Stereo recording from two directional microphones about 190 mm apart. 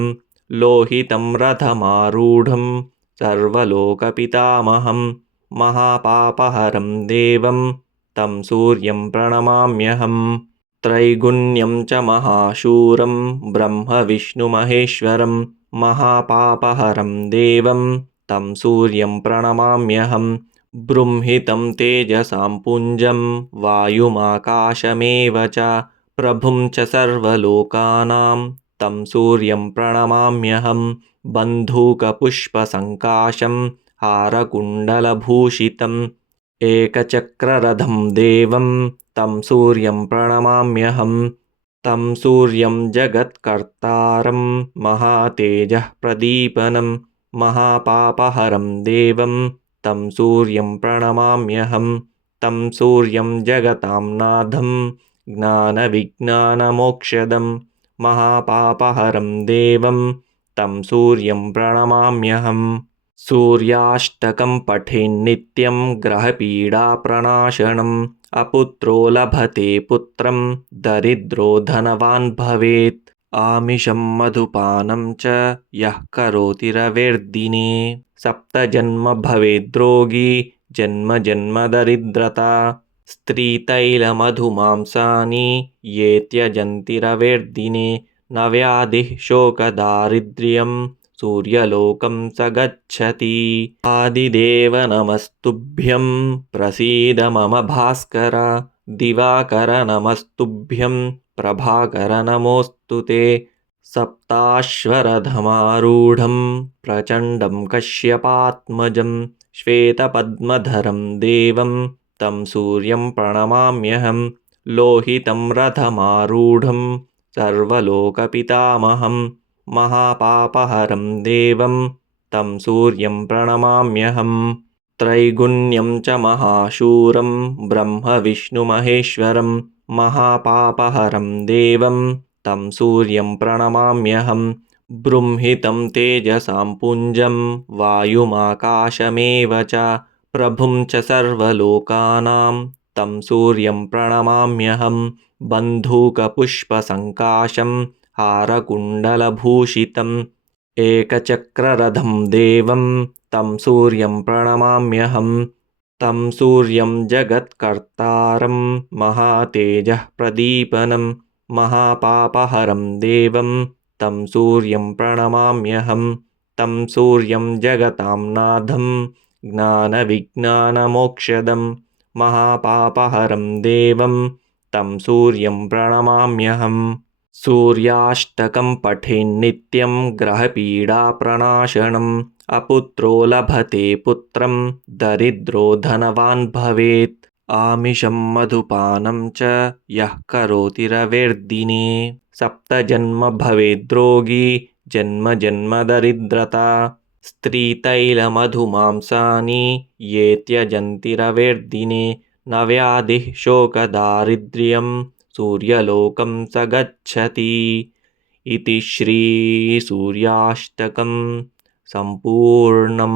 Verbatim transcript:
లోహితం రథమారూఢం సర్వలోకపితామహం మహాపాపహరం దేవం తం సూర్యం ప్రణమామ్యహం. త్రైగుణ్యం చ మహాశూరం బ్రహ్మ విష్ణు మహేశ్వరం మహాపాపహరం దేవం తం సూర్యం ప్రణమామ్యహం. బృంహితం తేజసాం పుంజం వాయుమాకాశమేవ చ ప్రభుం చ సర్వలోకానాం తం సూర్యం ప్రణమామ్యహం. బంధూకపుష్పసంకాశం హారకుండలభూషితం ఏకచక్రరథం దేవం తం సూర్యం ప్రణమామ్యహం. తం సూర్యం జగత్కర్తారం మహాతేజః ప్రదీపనం మహాపాపహరం దేవం తం సూర్యం ప్రణమామ్యహం. తం సూర్యం జగతాం నాథం జ్ఞానవిజ్ఞానమోక్షదం మహాపాపహరం దేవం తం సూర్యం ప్రణమామ్యహం. సూర్యాష్టకం పఠేన్నిత్యం గ్రహపీడాప్రణాశనం అపుత్రో లభతే పుత్రం దరిద్రో ధనవాన్ భవేత్. ఆమిషం మధుపానం చ యః కరోతి రవేర్దినే సప్తజన్మ భవేద్రోగి జన్మ జన్మ దరిద్రత. స్త్రీతైలమధుమాంసాని ఏ త్యజంతి రవేర్దినే న వ్యాధిః శోకదారిద్ర్యం సూర్యలోకం స గచ్చతి. ఆదిదేవ నమస్తుభ్యం ప్రసీద మమ భాస్కర దివాకర నమస్తుభ్యం ప్రభాకర నమోస్తుతే. సప్తాశ్వరథమారూఢం ప్రచండం కశ్యపాత్మజం శ్వేతపద్మధరం దేవం తం సూర్యం ప్రణమామ్యహం. లోహితం రథమారూఢం సర్వలోకపితామహం మహాపాపహరం దేవం తం సూర్యం ప్రణమామ్యహం. త్రైగుణ్యం చ మహాశూరం బ్రహ్మ విష్ణు మహేశ్వరం మహాపాపహరం దేవం తం సూర్యం ప్రణమామ్యహం. బృంహితం తేజసాం పుంజం వాయుమాకాశమేవ చ ప్రభుం చ సర్వలోకానాం తం సూర్యం ప్రణమామ్యహం. బంధూకపుష్పసంకాశం హారకుండలభూషితం ఏకచక్రరథం దేవం తం సూర్యం ప్రణమామ్యహం. తం సూర్యం జగత్కర్తారం మహాతేజః ప్రదీపనం మహాపాపహరం దేవం తం సూర్యం ప్రణమామ్యహం. తం సూర్యం జగతాం నాథం జ్ఞానవిజ్ఞానమోక్షదం మహాపాపహరం దేవం తం సూర్యం ప్రణమామ్యహం. సూర్యాష్టకం పఠేన్నిత్యం గ్రహపీడాప్రణాశనం అపుత్రో లభతే పుత్రం దరిద్రో ధనవాన్ భవేత్. ఆమిషం మధుపానం చ యః కరోతి రవేర్దినే సప్తజన్మ భవేద్రోగి జన్మ జన్మ దరిద్రత. స్త్రీతైలమధుమాంసాని ఏ త్యజంతి రవేర్దినే న వ్యాధిః శోకదారిద్ర్యం సూర్యలోకం స గచ్చతి. ఇతి శ్రీ సూర్యాష్టకం సంపూర్ణం.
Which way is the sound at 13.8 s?
40° right (ahead or behind).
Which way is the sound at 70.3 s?
30° right (ahead or behind).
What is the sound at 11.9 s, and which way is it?
Speech, 45° right (ahead or behind).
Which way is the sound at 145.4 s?
30° right (ahead or behind).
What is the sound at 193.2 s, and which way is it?
Speech, 45° right (ahead or behind).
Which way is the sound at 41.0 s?
30° right (ahead or behind).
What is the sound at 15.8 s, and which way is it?
Speech, 45° right (ahead or behind).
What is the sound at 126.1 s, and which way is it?
Speech, 45° right (ahead or behind).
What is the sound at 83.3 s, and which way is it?
Speech, 35° right (ahead or behind).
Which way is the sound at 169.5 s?
45° right (ahead or behind).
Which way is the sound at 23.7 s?
40° right (ahead or behind).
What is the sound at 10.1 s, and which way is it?
Speech, 25° right (ahead or behind).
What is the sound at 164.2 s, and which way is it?
Speech, 40° right (ahead or behind).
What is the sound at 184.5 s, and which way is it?
Speech, 30° right (ahead or behind).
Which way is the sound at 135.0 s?
40° right (ahead or behind).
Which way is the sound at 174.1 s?
30° right (ahead or behind).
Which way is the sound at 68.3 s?
45° right (ahead or behind).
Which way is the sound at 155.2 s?
30° right (ahead or behind).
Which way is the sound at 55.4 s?
45° right (ahead or behind).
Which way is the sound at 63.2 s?
45° right (ahead or behind).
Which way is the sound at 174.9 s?
40° right (ahead or behind).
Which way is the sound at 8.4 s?
40° right (ahead or behind).